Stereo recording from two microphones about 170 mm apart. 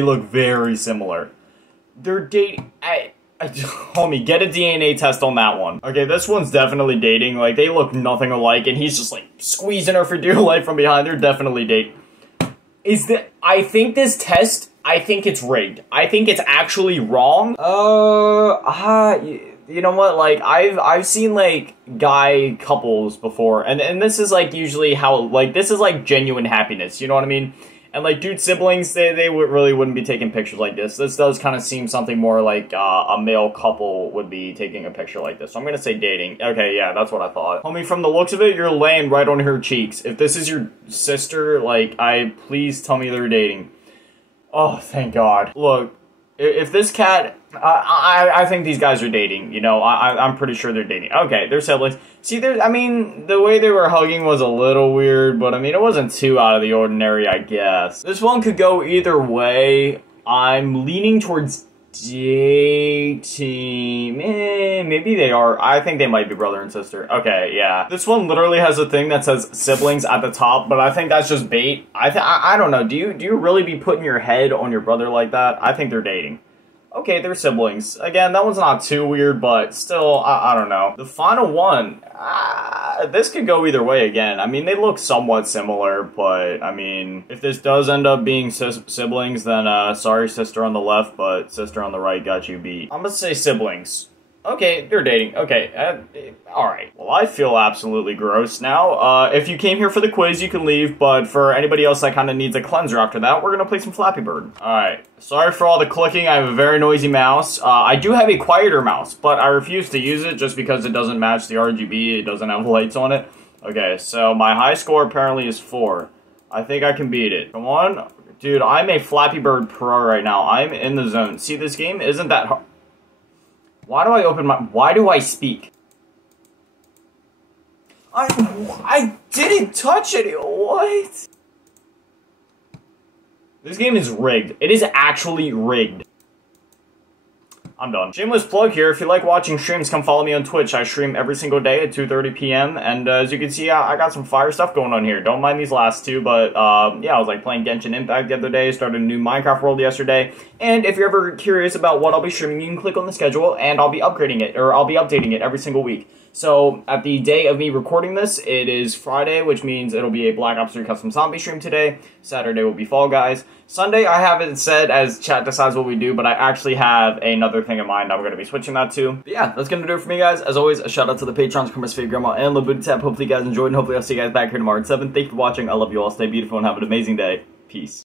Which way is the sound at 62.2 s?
5° right (ahead or behind).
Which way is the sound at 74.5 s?
10° right (ahead or behind).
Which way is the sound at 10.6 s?
10° right (ahead or behind).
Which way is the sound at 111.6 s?
10° right (ahead or behind).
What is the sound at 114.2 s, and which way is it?
Speech, centre (ahead or behind).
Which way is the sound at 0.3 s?
5° right (ahead or behind).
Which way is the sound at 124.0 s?
10° right (ahead or behind).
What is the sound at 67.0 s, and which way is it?
Speech, 5° right (ahead or behind).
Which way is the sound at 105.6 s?
10° right (ahead or behind).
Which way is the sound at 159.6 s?
10° right (ahead or behind).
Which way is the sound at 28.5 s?
5° right (ahead or behind).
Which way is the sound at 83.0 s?
Centre (ahead or behind).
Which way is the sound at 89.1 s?
5° right (ahead or behind).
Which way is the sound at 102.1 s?
Centre (ahead or behind).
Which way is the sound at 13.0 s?
15° right (ahead or behind).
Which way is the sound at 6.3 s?
10° right (ahead or behind).